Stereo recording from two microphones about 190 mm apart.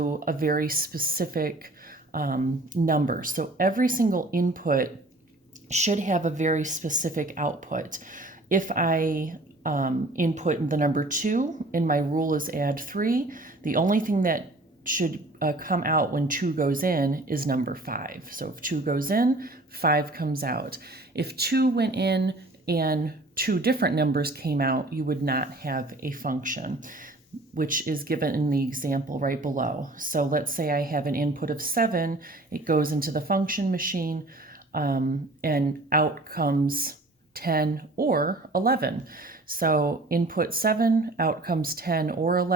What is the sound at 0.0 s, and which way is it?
A woman's voice, 45° right (ahead or behind).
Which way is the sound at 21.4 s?
55° right (ahead or behind).